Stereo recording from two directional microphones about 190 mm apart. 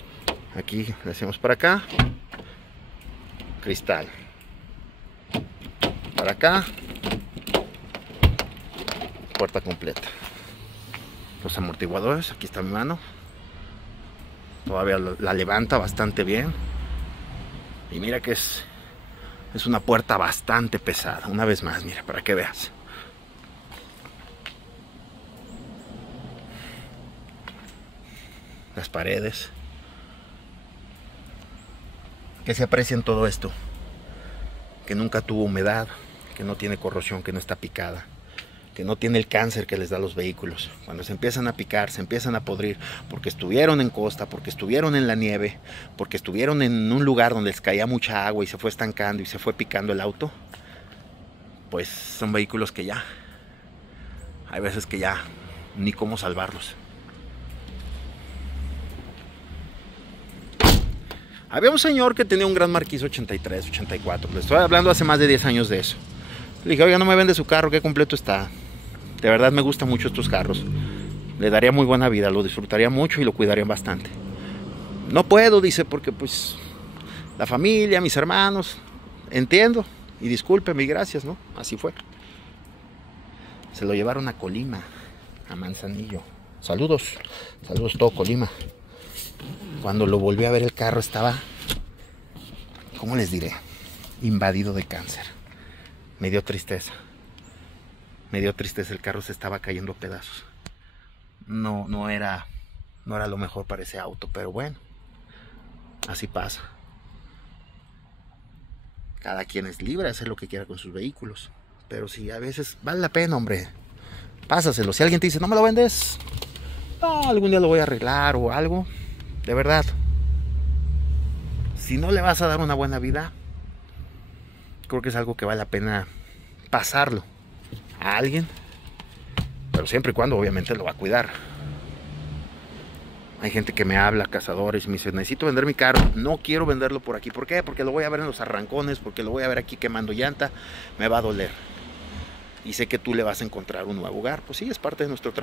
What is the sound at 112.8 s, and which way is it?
A man's voice, 20° left (ahead or behind).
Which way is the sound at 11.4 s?
10° left (ahead or behind).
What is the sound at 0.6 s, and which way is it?
Speech, 10° left (ahead or behind).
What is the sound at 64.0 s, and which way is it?
Speech, 5° left (ahead or behind).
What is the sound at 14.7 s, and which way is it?
Speech, 10° left (ahead or behind).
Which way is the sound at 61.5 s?
20° left (ahead or behind).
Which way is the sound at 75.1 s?
Centre (ahead or behind).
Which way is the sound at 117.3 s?
35° left (ahead or behind).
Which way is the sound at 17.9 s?
5° left (ahead or behind).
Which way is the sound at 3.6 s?
5° left (ahead or behind).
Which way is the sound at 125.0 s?
10° left (ahead or behind).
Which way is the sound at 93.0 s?
20° left (ahead or behind).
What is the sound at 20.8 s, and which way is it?
Speech, 10° left (ahead or behind).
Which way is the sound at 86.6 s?
30° left (ahead or behind).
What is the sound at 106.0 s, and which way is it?
Speech, 10° left (ahead or behind).